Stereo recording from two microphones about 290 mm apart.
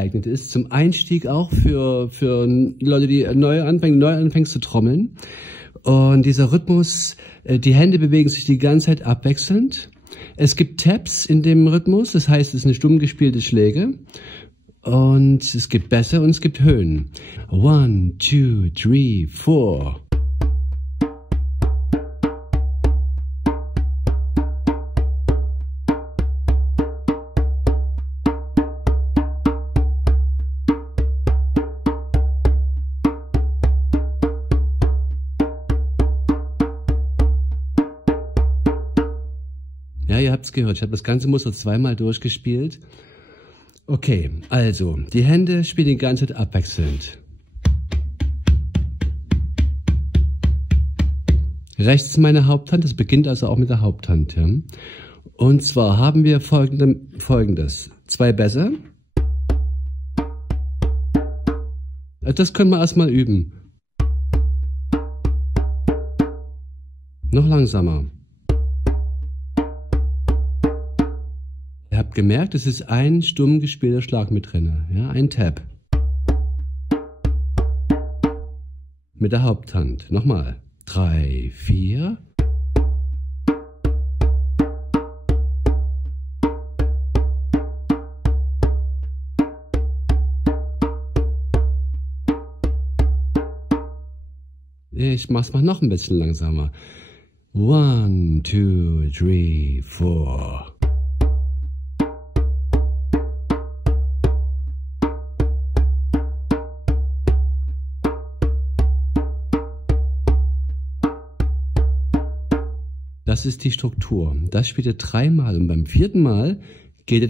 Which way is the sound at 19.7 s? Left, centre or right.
Centre.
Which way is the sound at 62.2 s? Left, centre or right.
Centre.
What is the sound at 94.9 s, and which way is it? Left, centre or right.
Speech, centre.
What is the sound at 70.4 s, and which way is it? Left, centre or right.
Music, centre.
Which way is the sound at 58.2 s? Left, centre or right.
Centre.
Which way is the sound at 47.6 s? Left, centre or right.
Centre.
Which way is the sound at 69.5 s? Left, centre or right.
Centre.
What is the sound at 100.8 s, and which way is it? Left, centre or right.
Percussion, centre.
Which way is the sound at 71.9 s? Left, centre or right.
Centre.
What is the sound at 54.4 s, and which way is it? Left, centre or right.
A man's voice, centre.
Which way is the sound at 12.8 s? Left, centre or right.
Left.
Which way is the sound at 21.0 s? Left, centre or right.
Centre.